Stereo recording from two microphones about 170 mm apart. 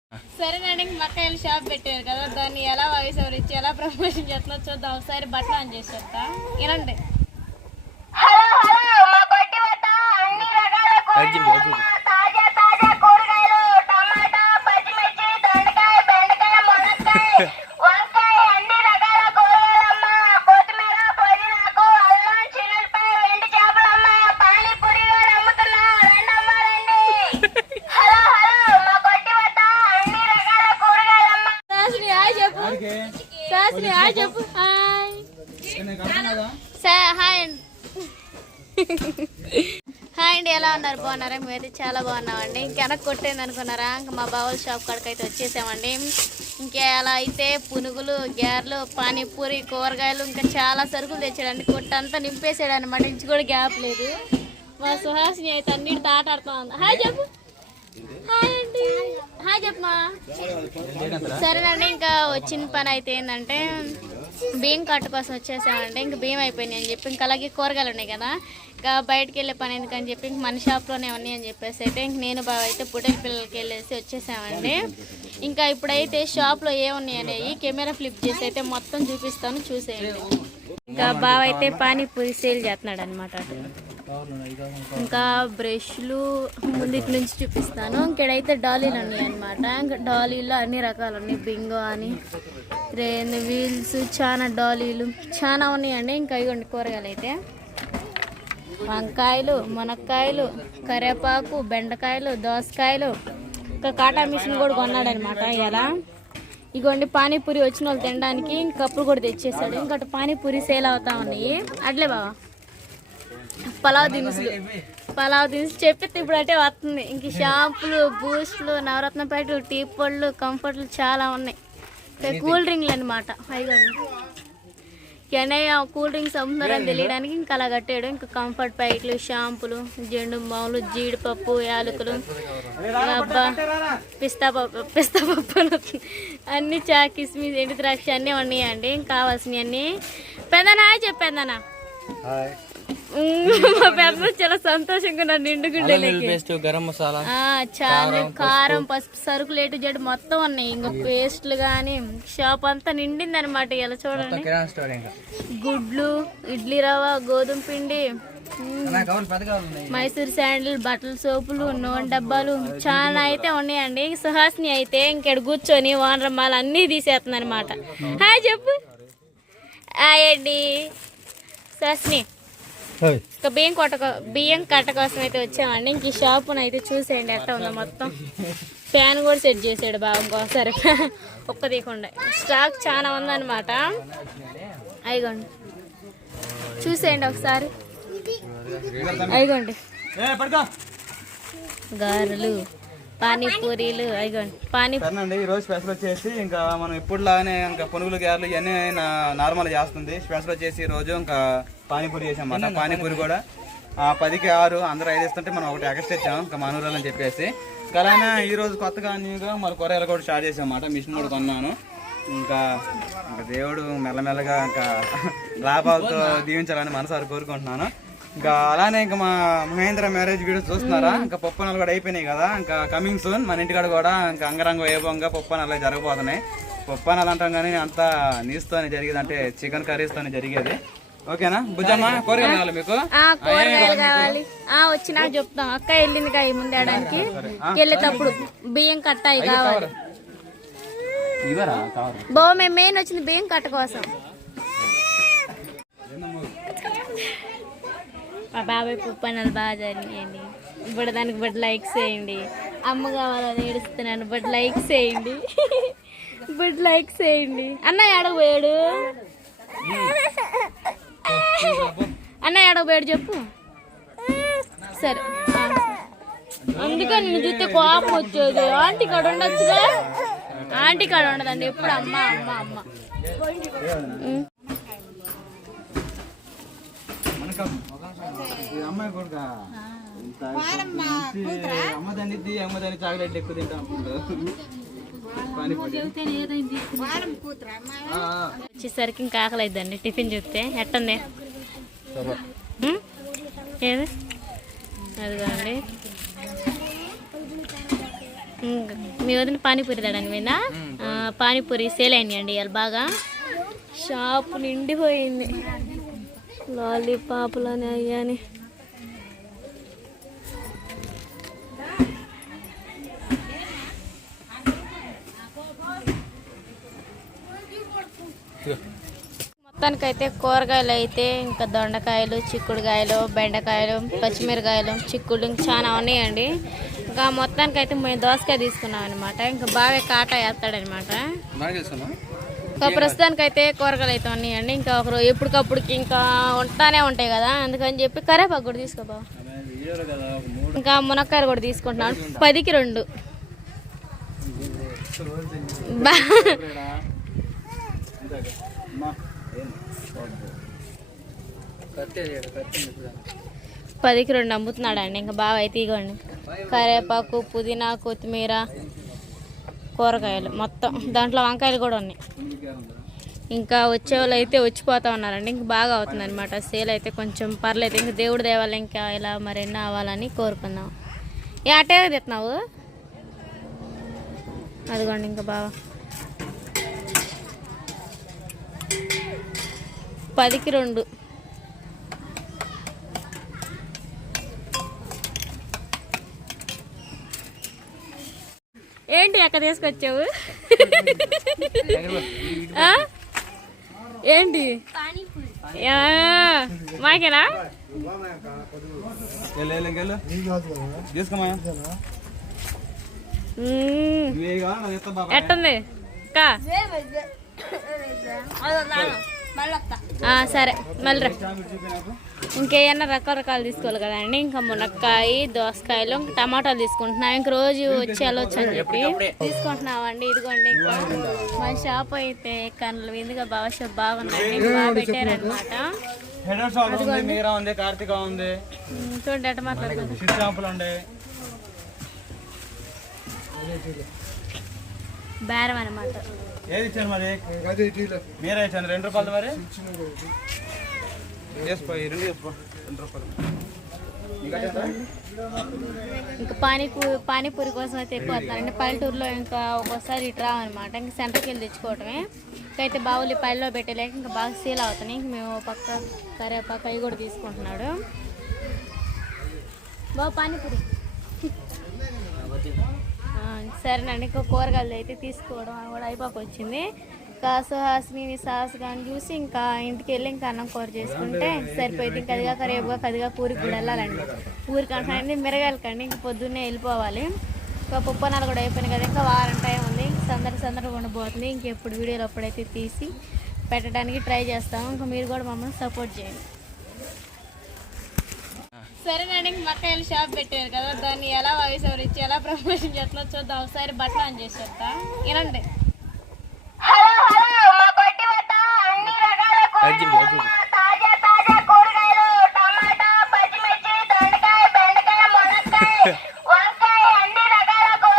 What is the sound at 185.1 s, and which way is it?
A man's voice, 5° left (ahead or behind).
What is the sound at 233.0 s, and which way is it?
A child's voice, 15° left (ahead or behind).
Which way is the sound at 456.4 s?
25° left (ahead or behind).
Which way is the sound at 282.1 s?
10° right (ahead or behind).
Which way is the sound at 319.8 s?
Centre (ahead or behind).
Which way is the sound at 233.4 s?
5° right (ahead or behind).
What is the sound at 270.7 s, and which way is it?
Speech, 5° left (ahead or behind).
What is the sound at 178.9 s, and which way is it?
Speech, 25° right (ahead or behind).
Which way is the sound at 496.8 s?
10° left (ahead or behind).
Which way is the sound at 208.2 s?
5° right (ahead or behind).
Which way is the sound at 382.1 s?
50° right (ahead or behind).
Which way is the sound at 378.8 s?
50° right (ahead or behind).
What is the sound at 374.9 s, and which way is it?
Speech, 10° right (ahead or behind).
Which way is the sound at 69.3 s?
Centre (ahead or behind).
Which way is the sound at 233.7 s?
15° left (ahead or behind).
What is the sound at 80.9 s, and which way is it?
A woman's voice, 10° right (ahead or behind).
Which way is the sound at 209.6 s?
20° right (ahead or behind).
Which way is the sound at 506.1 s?
5° right (ahead or behind).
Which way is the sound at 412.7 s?
5° right (ahead or behind).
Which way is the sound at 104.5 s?
25° right (ahead or behind).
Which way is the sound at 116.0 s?
10° right (ahead or behind).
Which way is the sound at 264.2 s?
5° right (ahead or behind).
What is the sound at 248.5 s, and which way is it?
A woman's voice, centre (ahead or behind).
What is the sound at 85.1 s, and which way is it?
A woman's voice, 5° right (ahead or behind).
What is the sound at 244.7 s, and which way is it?
Cat, 75° left (ahead or behind).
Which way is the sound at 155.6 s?
10° right (ahead or behind).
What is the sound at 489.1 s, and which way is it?
Speech, 35° right (ahead or behind).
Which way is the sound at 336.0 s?
10° right (ahead or behind).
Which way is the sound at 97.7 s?
35° left (ahead or behind).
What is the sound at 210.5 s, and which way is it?
Speech, 25° left (ahead or behind).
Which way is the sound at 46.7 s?
Centre (ahead or behind).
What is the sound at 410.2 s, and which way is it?
Speech, 5° right (ahead or behind).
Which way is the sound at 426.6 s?
15° right (ahead or behind).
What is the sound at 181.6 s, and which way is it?
A woman's voice, 5° right (ahead or behind).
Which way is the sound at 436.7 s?
20° right (ahead or behind).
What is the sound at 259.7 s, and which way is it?
Speech, 15° right (ahead or behind).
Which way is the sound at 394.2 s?
20° right (ahead or behind).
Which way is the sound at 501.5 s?
5° left (ahead or behind).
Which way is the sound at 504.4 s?
Centre (ahead or behind).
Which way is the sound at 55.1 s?
35° right (ahead or behind).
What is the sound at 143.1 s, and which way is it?
A woman's voice, 5° right (ahead or behind).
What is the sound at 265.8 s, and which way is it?
Children playing, centre (ahead or behind).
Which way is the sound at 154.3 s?
70° right (ahead or behind).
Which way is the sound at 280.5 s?
35° left (ahead or behind).